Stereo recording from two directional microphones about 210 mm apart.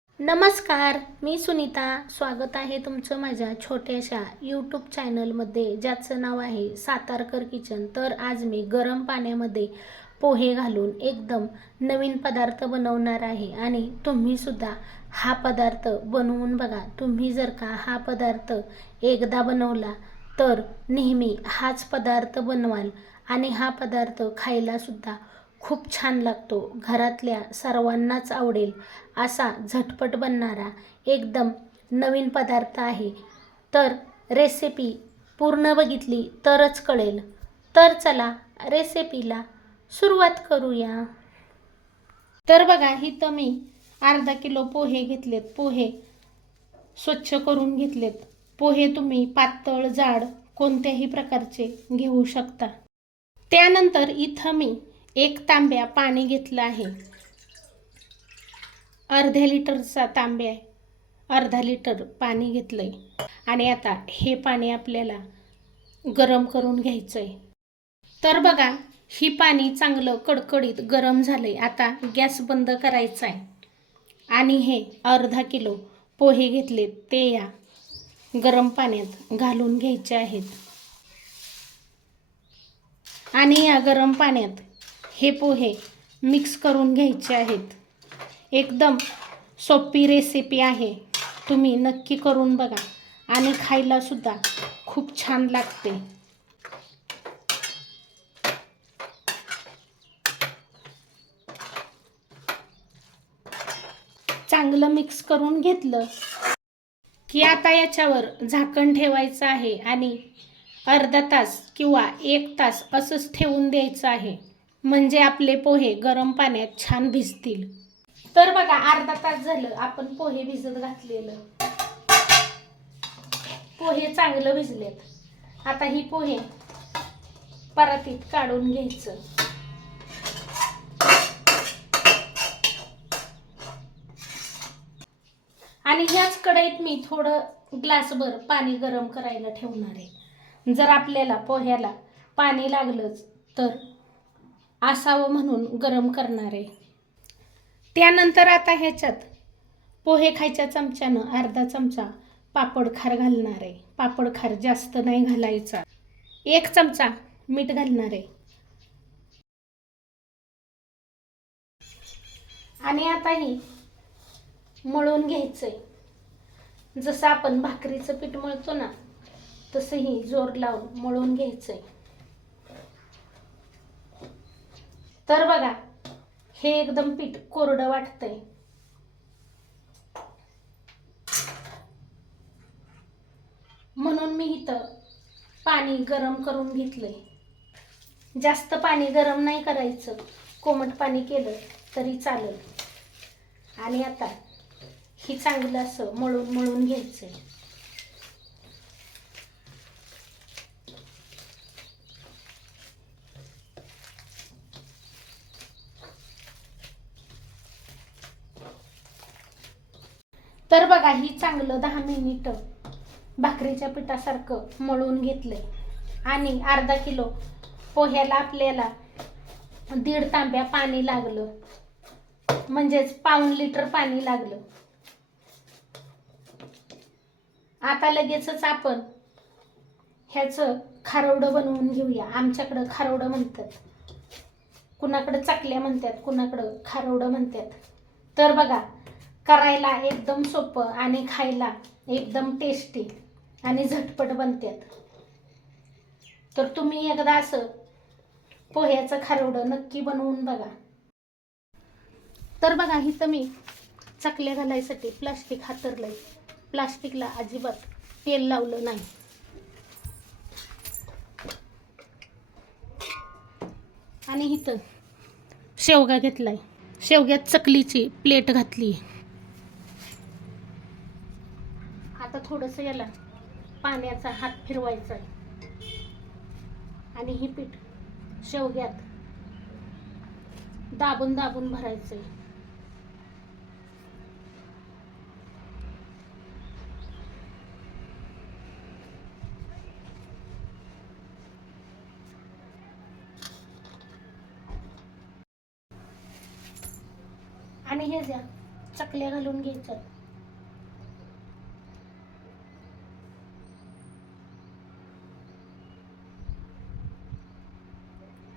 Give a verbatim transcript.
नमस्कार, मी सुनीता. स्वागत आहे तुमचं माझ्या छोट्याशा यूट्यूब चॅनलमध्ये, ज्याचं नाव आहे सातारकर किचन. तर आज मी गरम पाण्यामध्ये पोहे घालून एकदम नवीन पदार्थ बनवणार आहे आणि तुम्हीसुद्धा हा पदार्थ बनवून बघा. तुम्ही जर का हा पदार्थ एकदा बनवला तर नेहमी हाच पदार्थ बनवाल आणि हा पदार्थ खायलासुद्धा खूप छान लागतो. घरातल्या सर्वांनाच आवडेल असा झटपट बनणारा एकदम नवीन पदार्थ आहे. तर रेसिपी पूर्ण बघितली तरच कळेल. तर चला रेसिपीला सुरुवात करूया. तर बघा, इथं मी अर्धा किलो पोहे घेतलेत. पोहे स्वच्छ करून घेतलेत. पोहे तुम्ही पातळ जाड कोणत्याही प्रकारचे घेऊ शकता. त्यानंतर इथं मी एक तांब्या पाणी घेतलं आहे. अर्ध्या लिटरचा तांब्या आहे. अर्धा लिटर पाणी घेतलं आहे आणि आता हे पाणी आपल्याला गरम करून घ्यायचं आहे. तर बघा, ही पाणी चांगलं कडकडीत गरम झालं आहे. आता गॅस बंद करायचा आहे आणि हे अर्धा किलो पोहे घेतले ते या गरम पाण्यात घालून घ्यायचे आहेत. आणि या गरम पाण्यात हे पोहे मिक्स करून घ्यायचे आहेत. एकदम सोपी रेसिपी आहे. तुम्ही नक्की करून बघा आणि खायलासुद्धा खूप छान लागते. चांगलं मिक्स करून घेतलं की आता याच्यावर झाकण ठेवायचं आहे आणि अर्धा तास किंवा एक तास असंच ठेवून द्यायचं आहे, म्हणजे आपले पोहे गरम पाण्यात छान भिजतील. तर बघा, अर्धा तास झालं आपण पोहे भिजत घातलेलं. पोहे चांगलं भिजलेत. आता ही पोहे परातीत काढून घ्यायचं. आणि ह्याच कढईत मी थोडं ग्लासभर पाणी गरम करायला ठेवणार आहे. जर आपल्याला पोह्याला पाणी लागलंच तर असावं म्हणून गरम करणार आहे. त्यानंतर आता ह्याच्यात पोहे खायच्या चमच्यानं अर्धा चमचा पापड खार घालणार आहे. पापड खार जास्त नाही घालायचा. एक चमचा मीठ घालणार आहे. आणि आता ही मळून घ्यायचंय। जसं आपण भाकरीचं पीठ मळतो ना तसं ही जोर लावून मळून घ्यायचंय। तर बघा हे एकदम पीठ कोरडं वाटतंय। म्हणून मी इथं पाणी गरम करून घेतलंय। जास्त पाणी गरम नाही करायचं, कोमट पाणी केलं तरी चालेल। आणि आता ही चांगलं असं मळून मळून घ्यायचंय। तर बघा ही चांगलं दहा मिनिट भाकरीच्या पिठासारखं मळून घेतलंय। आणि अर्धा किलो पोह्याला आपल्याला दीड तांब्या पाणी लागलं, म्हणजेच पाऊण लिटर पाणी लागलं। आता लगेचच आपण ह्याचं खारवडं बनवून घेऊया। आमच्याकडं खारवडं म्हणतात, कुणाकडं चकल्या म्हणतात, कुणाकडं खारवडं म्हणतात। तर बघा करायला एकदम सोपं आणि खायला एकदम टेस्टी आणि झटपट बनतात। तर तुम्ही एकदा असं पोह्याचं खारवडं नक्की बनवून बघा। तर बघा इथं मी चकल्या घालायसाठी प्लास्टिक हातरलंय। प्लास्टिकला अजिबात तेल लावलं नाही। आणि इथं शेवगा घेतलाय, शेवग्यात चकलीची प्लेट घातली। आता थोडंसं याला पाण्याचा हात फिरवायचा आहे आणि ही पीठ शेवग्यात दाबून दाबून भरायचंय। आणि हे ज्या चकल्या घालून घ्यायच्या।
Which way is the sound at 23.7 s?
10° right (ahead or behind).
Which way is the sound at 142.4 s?
20° right (ahead or behind).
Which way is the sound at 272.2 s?
10° right (ahead or behind).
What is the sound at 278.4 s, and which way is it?
A woman's voice, 10° right (ahead or behind).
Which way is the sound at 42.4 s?
45° right (ahead or behind).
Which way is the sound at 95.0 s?
30° right (ahead or behind).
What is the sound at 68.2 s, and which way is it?
A woman's voice, 45° right (ahead or behind).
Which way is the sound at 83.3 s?
40° right (ahead or behind).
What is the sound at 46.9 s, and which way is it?
A woman's voice, 35° right (ahead or behind).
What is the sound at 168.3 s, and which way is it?
A woman's voice, centre (ahead or behind).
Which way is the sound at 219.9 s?
10° right (ahead or behind).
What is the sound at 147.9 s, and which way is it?
A woman's voice, 45° right (ahead or behind).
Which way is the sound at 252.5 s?
10° right (ahead or behind).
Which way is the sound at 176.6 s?
10° right (ahead or behind).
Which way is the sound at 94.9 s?
30° right (ahead or behind).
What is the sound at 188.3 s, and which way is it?
A woman's voice, 5° right (ahead or behind).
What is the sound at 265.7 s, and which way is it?
A woman's voice, 45° right (ahead or behind).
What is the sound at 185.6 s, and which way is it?
A child's voice, 20° right (ahead or behind).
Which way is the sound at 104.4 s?
30° right (ahead or behind).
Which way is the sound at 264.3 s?
25° right (ahead or behind).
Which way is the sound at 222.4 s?
5° right (ahead or behind).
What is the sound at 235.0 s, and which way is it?
A woman's voice, 10° right (ahead or behind).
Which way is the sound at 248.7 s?
10° right (ahead or behind).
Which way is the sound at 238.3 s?
10° right (ahead or behind).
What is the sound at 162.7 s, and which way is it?
A woman's voice, 10° right (ahead or behind).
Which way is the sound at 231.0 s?
15° right (ahead or behind).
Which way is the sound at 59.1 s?
40° right (ahead or behind).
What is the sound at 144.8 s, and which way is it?
A woman's voice, 20° right (ahead or behind).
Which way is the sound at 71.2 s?
45° right (ahead or behind).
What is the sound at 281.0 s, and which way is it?
A woman's voice, 15° right (ahead or behind).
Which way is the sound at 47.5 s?
35° right (ahead or behind).